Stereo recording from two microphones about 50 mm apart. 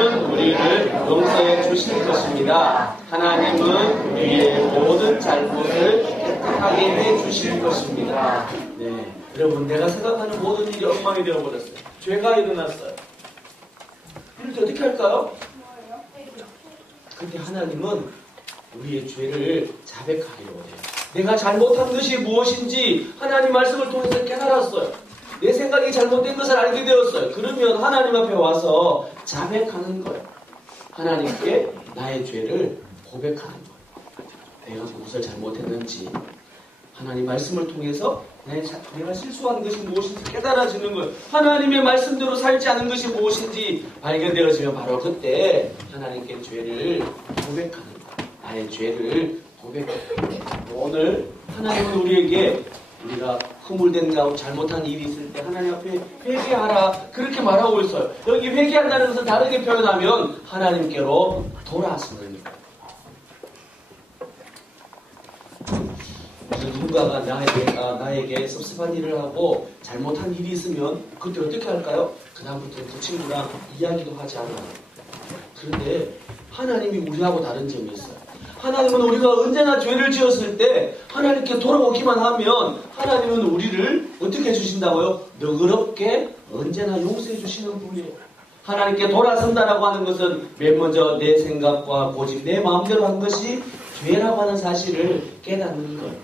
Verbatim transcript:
우리를 용서해 주실 것입니다. 하나님은 우리의 모든 잘못을 깨끗하게 해 주실 것입니다. 네, 여러분, 내가 생각하는 모든 일이 엉망이 되어버렸어요. 죄가 일어났어요. 이럴 때 어떻게 할까요? 근데 하나님은 우리의 죄를 자백하기로 해요. 내가 잘못한 것이 무엇인지 하나님 말씀을 통해서 깨달았어요. 내 생각이 잘못된 것을 알게 되었어요. 그러면 하나님 앞에 와서 자백하는 거예요. 하나님께 나의 죄를 고백하는 거예요. 내가 무엇을 잘못했는지 하나님 말씀을 통해서 내가 실수한 것이 무엇인지 깨달아지는 거예요. 하나님의 말씀대로 살지 않은 것이 무엇인지 발견되어지면 바로 그때 하나님께 죄를 고백하는 거예요. 나의 죄를 고백하는 거예요. 오늘 하나님은 우리에게 우리가 허물된 가운데 잘못한 일이 있을 때 하나님 앞에 회개하라 그렇게 말하고 있어요. 여기 회개한다는 것을 다르게 표현하면 하나님께로 돌아서는 거예요. 누군가가 나에게, 아, 나에게 섭섭한 일을 하고 잘못한 일이 있으면 그때 어떻게 할까요? 그 다음부터 그 친구랑 이야기도 하지 않아요. 그런데 하나님이 우리하고 다른 점이 있어요. 하나님은 우리가 언제나 죄를 지었을 때 하나님께 돌아오기만 하면 하나님은 우리를 어떻게 해주신다고요? 너그럽게 언제나 용서해 주시는 분이에요. 하나님께 돌아선다라고 하는 것은 맨 먼저 내 생각과 고집, 내 마음대로 한 것이 죄라고 하는 사실을 깨닫는 거예요.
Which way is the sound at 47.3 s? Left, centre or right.
Centre.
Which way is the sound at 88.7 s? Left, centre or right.
Centre.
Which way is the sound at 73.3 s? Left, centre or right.
Centre.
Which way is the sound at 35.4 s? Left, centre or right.
Centre.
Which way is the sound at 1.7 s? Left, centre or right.
Left.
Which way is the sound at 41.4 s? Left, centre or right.
Centre.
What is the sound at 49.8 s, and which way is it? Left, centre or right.
Speech, centre.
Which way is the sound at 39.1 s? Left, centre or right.
Centre.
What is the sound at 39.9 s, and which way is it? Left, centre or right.
Speech, centre.